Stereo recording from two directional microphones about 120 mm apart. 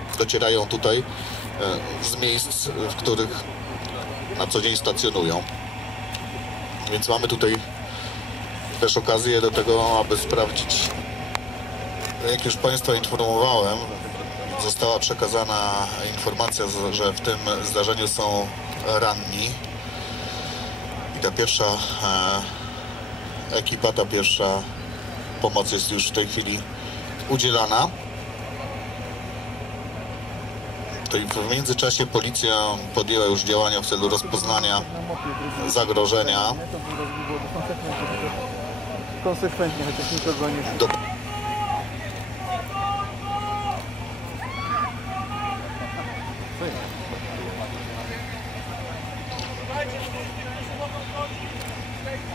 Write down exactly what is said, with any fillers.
docierają tutaj z miejsc, w których na co dzień stacjonują. Więc mamy tutaj też okazję do tego, aby sprawdzić. Jak już Państwa informowałem, została przekazana informacja, że w tym zdarzeniu są ranni. I ta pierwsza e, ekipa, ta pierwsza pomoc jest już w tej chwili udzielana. To i w międzyczasie policja podjęła już działania w celu rozpoznania zagrożenia. Konsekwentnie, chociaż nikogo nie Do...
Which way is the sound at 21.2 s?
50° left (ahead or behind).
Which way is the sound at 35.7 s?
50° left (ahead or behind).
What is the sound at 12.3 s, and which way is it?
Speech, 55° left (ahead or behind).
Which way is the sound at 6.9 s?
55° left (ahead or behind).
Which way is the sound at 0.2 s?
50° left (ahead or behind).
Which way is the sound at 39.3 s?
15° right (ahead or behind).